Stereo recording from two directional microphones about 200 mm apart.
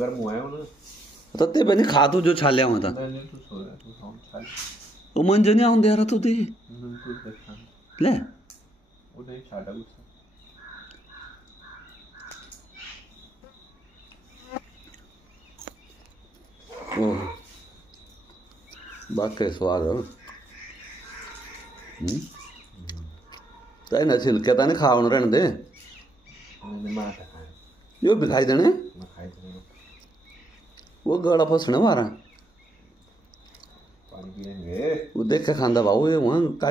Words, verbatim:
गर्म हुआ है ना तो ते बनी खातो जो छाल्या होता नहीं तो सो रहा तो हम छाल ओ मन जने आउं दे रहा तो दे ले वो नहीं छाड़ा कुछ ओ बाकी स्वाद हो हम्म तो ना छिलके ता नहीं खावन रहने दे यो भी खाई देने वो गला फसने मारा वो देख के खांदा बाबू ये वहाँ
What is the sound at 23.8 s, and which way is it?
A man's voice, 20° left (ahead or behind).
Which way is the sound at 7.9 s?
30° left (ahead or behind).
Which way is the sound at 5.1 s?
35° left (ahead or behind).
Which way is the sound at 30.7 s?
20° left (ahead or behind).